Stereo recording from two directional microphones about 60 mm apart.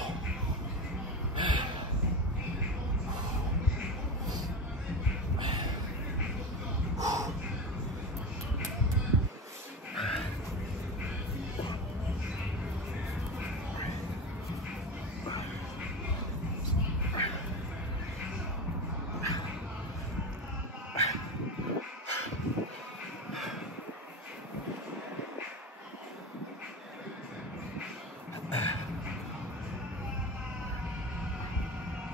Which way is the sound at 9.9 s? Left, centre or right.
Centre.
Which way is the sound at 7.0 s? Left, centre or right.
Right.